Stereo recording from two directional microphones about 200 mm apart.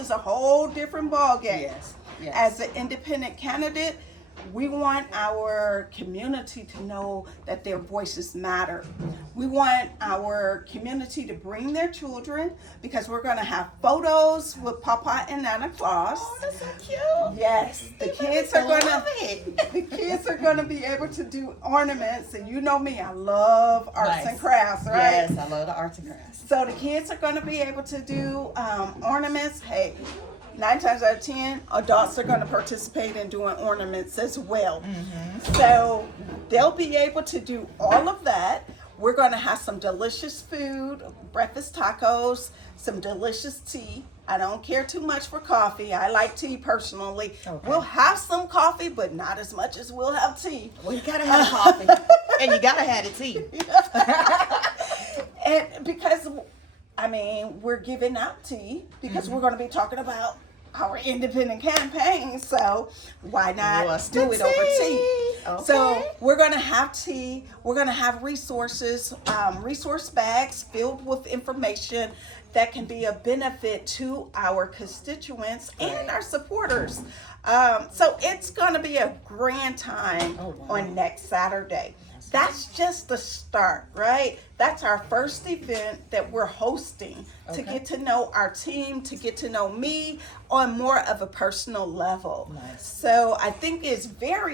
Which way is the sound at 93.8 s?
20° right (ahead or behind).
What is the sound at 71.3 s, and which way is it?
A woman's voice, 20° right (ahead or behind).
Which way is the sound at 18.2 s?
15° right (ahead or behind).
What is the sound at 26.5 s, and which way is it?
A woman's voice, 15° right (ahead or behind).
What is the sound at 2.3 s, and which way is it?
A woman's voice, 15° right (ahead or behind).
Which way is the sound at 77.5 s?
20° right (ahead or behind).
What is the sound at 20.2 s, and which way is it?
A woman's voice, 15° right (ahead or behind).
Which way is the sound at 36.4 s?
30° right (ahead or behind).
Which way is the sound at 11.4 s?
15° right (ahead or behind).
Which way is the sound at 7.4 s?
15° right (ahead or behind).